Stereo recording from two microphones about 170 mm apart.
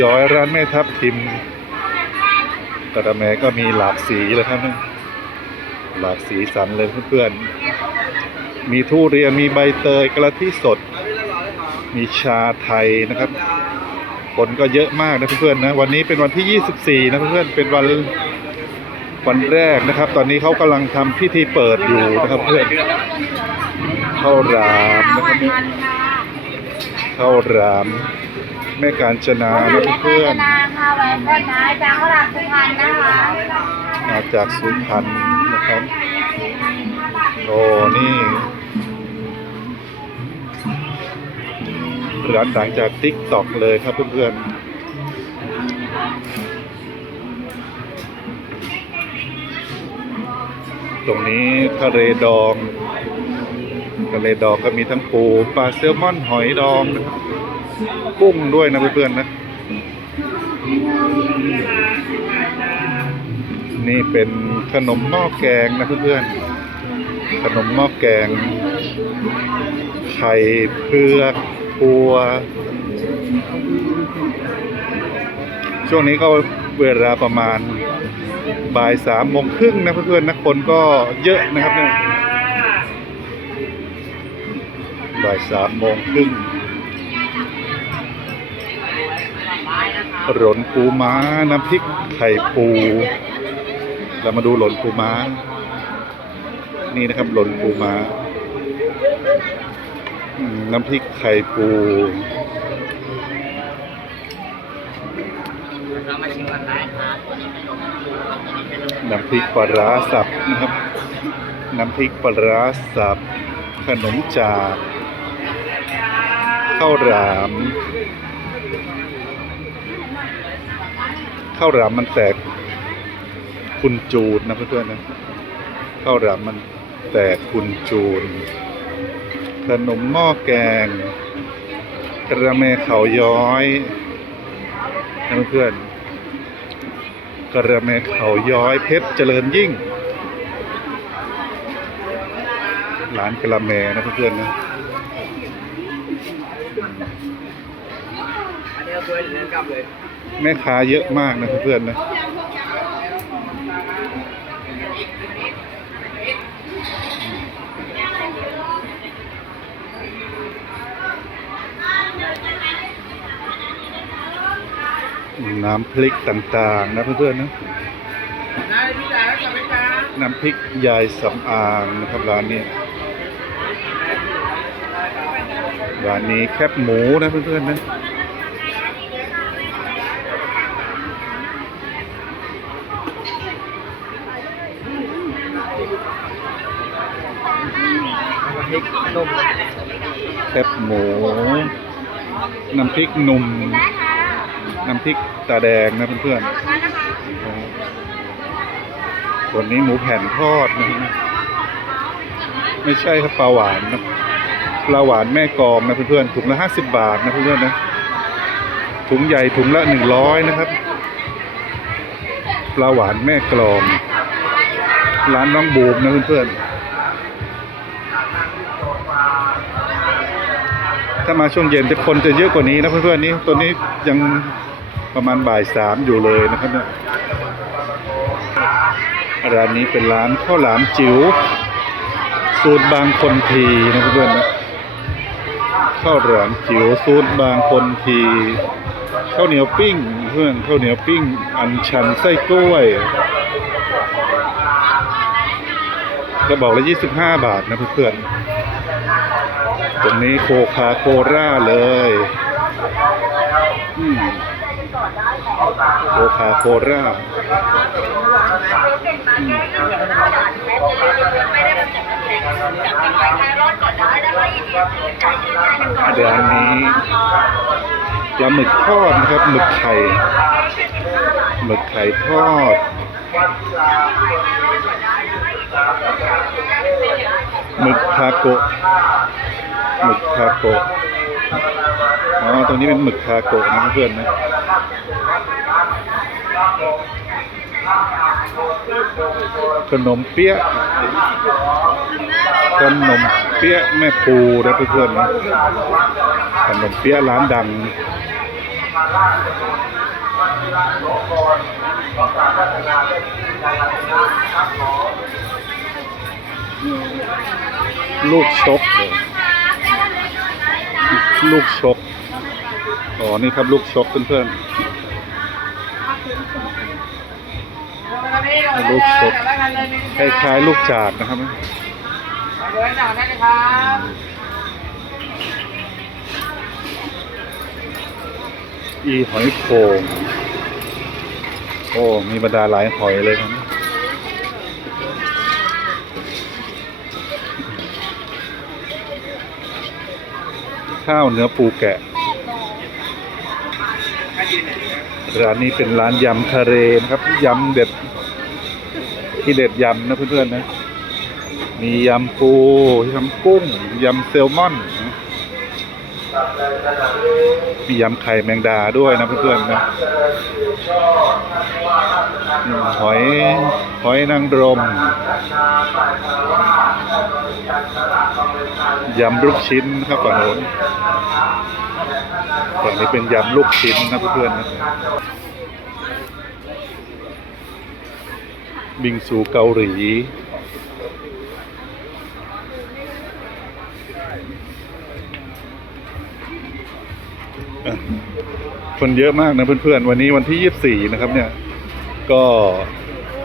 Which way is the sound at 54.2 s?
15° right (ahead or behind).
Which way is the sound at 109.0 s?
15° right (ahead or behind).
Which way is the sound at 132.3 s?
15° right (ahead or behind).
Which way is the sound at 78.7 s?
15° right (ahead or behind).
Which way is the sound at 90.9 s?
10° right (ahead or behind).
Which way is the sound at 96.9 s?
15° right (ahead or behind).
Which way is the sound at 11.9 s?
15° right (ahead or behind).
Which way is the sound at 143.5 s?
15° right (ahead or behind).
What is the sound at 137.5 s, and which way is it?
Speech, 15° right (ahead or behind).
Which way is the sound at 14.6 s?
10° right (ahead or behind).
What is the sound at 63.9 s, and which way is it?
Speech, 15° right (ahead or behind).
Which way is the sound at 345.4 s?
15° right (ahead or behind).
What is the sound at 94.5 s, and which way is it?
Speech, 20° right (ahead or behind).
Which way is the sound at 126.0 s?
20° right (ahead or behind).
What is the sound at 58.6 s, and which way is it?
Speech, 10° right (ahead or behind).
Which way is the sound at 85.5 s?
20° right (ahead or behind).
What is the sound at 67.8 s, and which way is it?
Speech, 15° right (ahead or behind).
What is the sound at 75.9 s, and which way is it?
Speech, 10° right (ahead or behind).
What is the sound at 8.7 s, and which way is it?
Speech, 10° right (ahead or behind).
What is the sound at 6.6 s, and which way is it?
Speech, 20° right (ahead or behind).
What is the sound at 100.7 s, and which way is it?
Speech, 10° right (ahead or behind).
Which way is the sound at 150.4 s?
15° right (ahead or behind).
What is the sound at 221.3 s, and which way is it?
Speech, 10° right (ahead or behind).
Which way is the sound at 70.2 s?
15° right (ahead or behind).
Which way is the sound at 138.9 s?
15° right (ahead or behind).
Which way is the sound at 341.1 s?
10° right (ahead or behind).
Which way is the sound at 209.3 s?
10° right (ahead or behind).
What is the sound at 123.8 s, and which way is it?
Speech, 10° right (ahead or behind).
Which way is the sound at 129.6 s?
15° right (ahead or behind).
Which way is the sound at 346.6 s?
Centre (ahead or behind).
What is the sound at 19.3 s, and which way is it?
Speech, 10° right (ahead or behind).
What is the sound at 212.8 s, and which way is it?
Speech, 20° right (ahead or behind).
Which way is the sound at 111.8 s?
10° right (ahead or behind).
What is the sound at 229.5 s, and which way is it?
Speech, 15° right (ahead or behind).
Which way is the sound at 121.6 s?
15° right (ahead or behind).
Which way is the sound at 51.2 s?
10° right (ahead or behind).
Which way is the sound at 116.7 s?
15° right (ahead or behind).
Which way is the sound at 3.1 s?
15° right (ahead or behind).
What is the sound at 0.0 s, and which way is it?
Speech, 15° right (ahead or behind).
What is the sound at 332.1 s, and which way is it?
Speech, 10° right (ahead or behind).